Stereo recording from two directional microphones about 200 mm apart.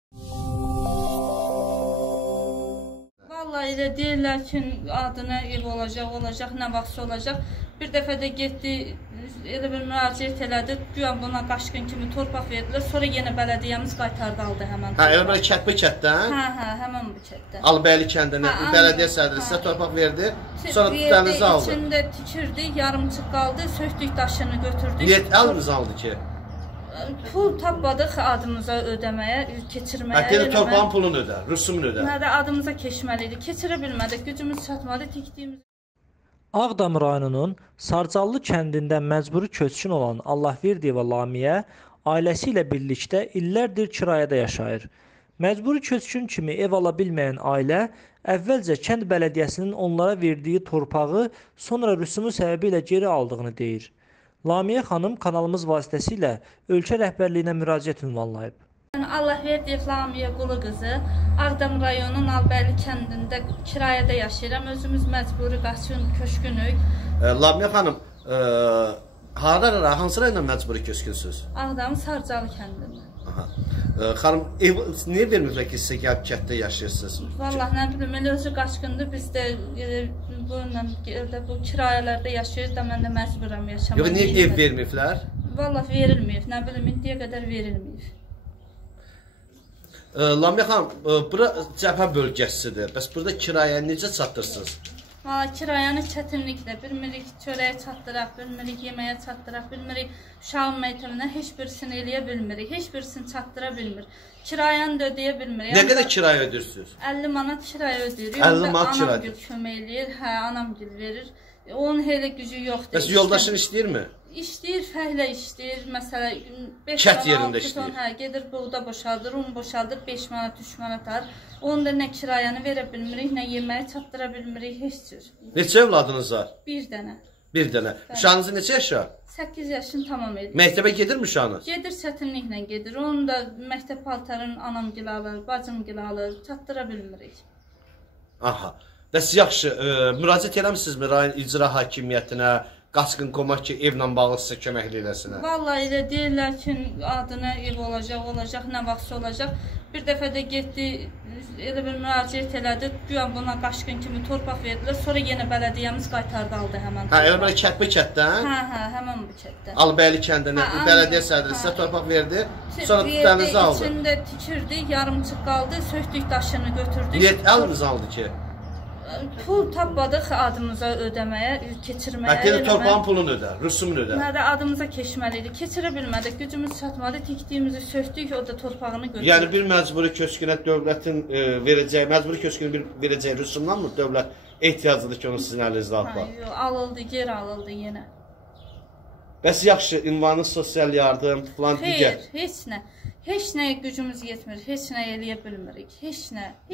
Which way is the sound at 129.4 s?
Centre (ahead or behind).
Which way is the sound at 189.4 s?
40° right (ahead or behind).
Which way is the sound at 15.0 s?
30° right (ahead or behind).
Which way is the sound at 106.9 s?
Centre (ahead or behind).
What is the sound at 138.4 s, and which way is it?
A man's voice, 25° right (ahead or behind).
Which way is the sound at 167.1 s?
25° right (ahead or behind).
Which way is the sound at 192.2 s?
Centre (ahead or behind).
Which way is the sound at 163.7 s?
Centre (ahead or behind).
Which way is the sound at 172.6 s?
25° right (ahead or behind).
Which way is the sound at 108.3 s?
15° right (ahead or behind).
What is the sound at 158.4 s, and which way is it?
Speech, centre (ahead or behind).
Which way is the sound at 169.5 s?
Centre (ahead or behind).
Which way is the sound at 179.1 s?
35° right (ahead or behind).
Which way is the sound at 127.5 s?
25° right (ahead or behind).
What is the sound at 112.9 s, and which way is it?
A man's voice, 25° right (ahead or behind).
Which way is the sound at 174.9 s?
5° right (ahead or behind).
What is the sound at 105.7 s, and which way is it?
A man's voice, 30° right (ahead or behind).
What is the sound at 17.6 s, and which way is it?
Speech, 25° right (ahead or behind).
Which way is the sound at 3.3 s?
Centre (ahead or behind).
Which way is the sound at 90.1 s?
25° right (ahead or behind).